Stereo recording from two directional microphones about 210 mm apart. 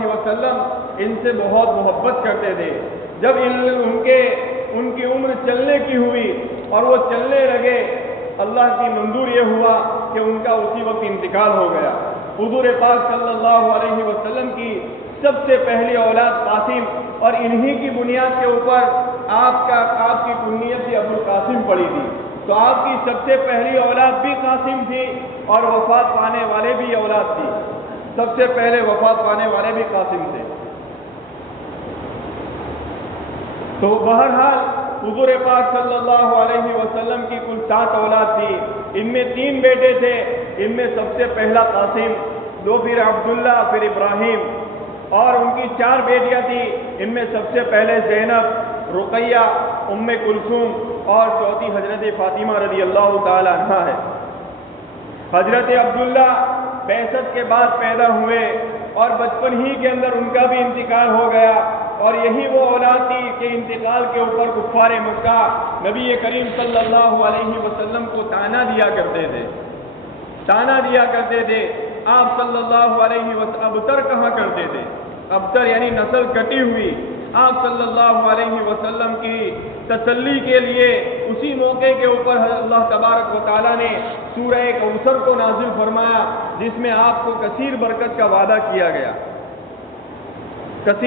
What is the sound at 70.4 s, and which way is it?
A man's voice, 60° left (ahead or behind).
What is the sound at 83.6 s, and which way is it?
Speech, 45° left (ahead or behind).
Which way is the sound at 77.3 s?
55° left (ahead or behind).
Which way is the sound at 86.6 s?
50° left (ahead or behind).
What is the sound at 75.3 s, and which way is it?
A man's voice, 55° left (ahead or behind).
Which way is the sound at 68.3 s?
55° left (ahead or behind).